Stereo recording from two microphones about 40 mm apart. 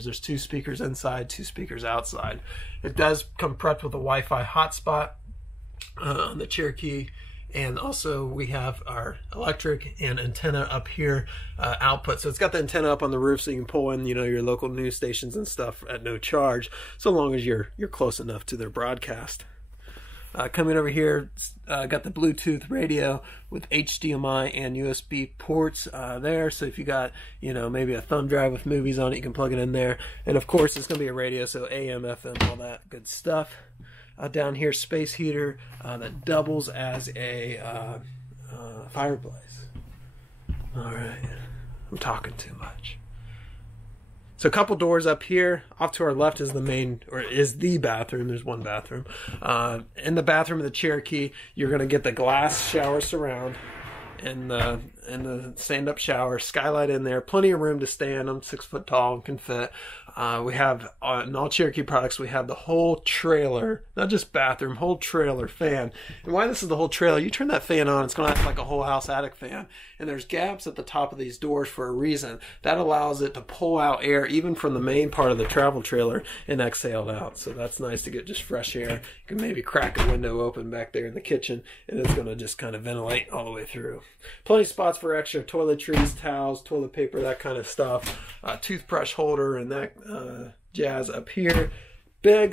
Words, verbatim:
There's two speakers inside, two speakers outside. It does come prepped with a Wi-Fi hotspot uh, on the Cherokee, and also we have our electric and antenna up here uh, output. So it's got the antenna up on the roof so you can pull in, you know, your local news stations and stuff at no charge, so long as you're you're close enough to their broadcast. Uh, coming over here, uh, got the Bluetooth radio with H D M I and U S B ports uh, there. So if you got, you know, maybe a thumb drive with movies on it, you can plug it in there. And of course, it's going to be a radio, so A M, F M, all that good stuff. Uh, down here, space heater uh, that doubles as a uh, uh, fireplace. All right, I'm talking too much. So a couple doors up here. Off to our left is the main, or is the bathroom. There's one bathroom. Uh, in the bathroom of the Cherokee, you're going to get the glass shower surround and the, and the stand-up shower, skylight in there. Plenty of room to stand. I'm six foot tall and can fit. Uh, we have, uh, in all Cherokee products, we have the whole trailer, not just bathroom, whole trailer fan. And why this is the whole trailer, you turn that fan on, it's going to act like a whole house attic fan. And there's gaps at the top of these doors for a reason. That allows it to pull out air even from the main part of the travel trailer and exhale it out. So that's nice to get just fresh air. You can maybe crack a window open back there in the kitchen and it's going to just kind of ventilate all the way through. Plenty of spots for extra toiletries, towels, toilet paper, that kind of stuff. Uh, toothbrush holder and that uh, jazz up here. Big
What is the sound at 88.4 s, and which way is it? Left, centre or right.
Speech, left.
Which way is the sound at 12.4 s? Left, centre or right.
Centre.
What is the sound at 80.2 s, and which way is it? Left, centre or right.
Speech, left.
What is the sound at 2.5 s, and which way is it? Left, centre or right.
Speech, left.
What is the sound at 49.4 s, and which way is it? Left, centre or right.
Speech, left.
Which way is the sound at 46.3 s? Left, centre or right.
Left.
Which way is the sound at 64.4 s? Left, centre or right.
Left.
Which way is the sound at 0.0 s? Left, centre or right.
Left.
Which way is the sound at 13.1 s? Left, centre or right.
Left.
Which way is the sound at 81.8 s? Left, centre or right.
Left.